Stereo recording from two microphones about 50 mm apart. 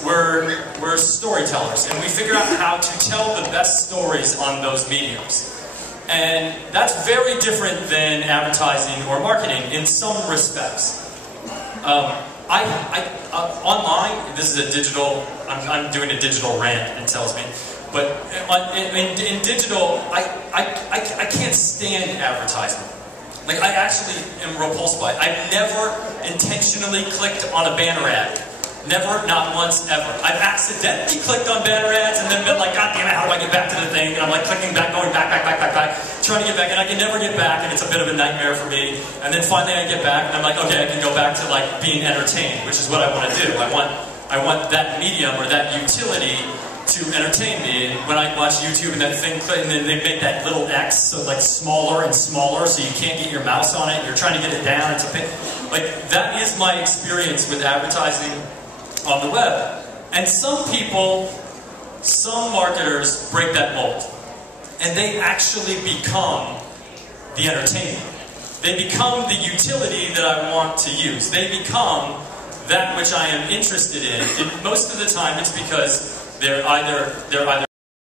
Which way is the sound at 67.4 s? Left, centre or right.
Right.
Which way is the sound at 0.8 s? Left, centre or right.
Right.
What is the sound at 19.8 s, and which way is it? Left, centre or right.
Speech, right.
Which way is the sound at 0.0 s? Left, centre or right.
Right.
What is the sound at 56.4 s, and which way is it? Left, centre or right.
A man's voice, right.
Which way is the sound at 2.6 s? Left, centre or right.
Right.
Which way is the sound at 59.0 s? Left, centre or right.
Right.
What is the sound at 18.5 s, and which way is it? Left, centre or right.
A man's voice, right.